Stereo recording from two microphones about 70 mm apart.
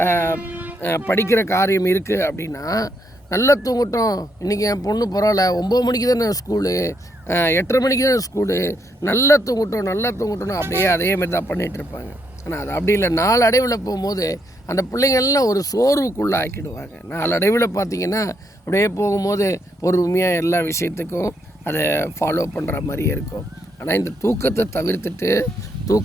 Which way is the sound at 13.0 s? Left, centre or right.
Left.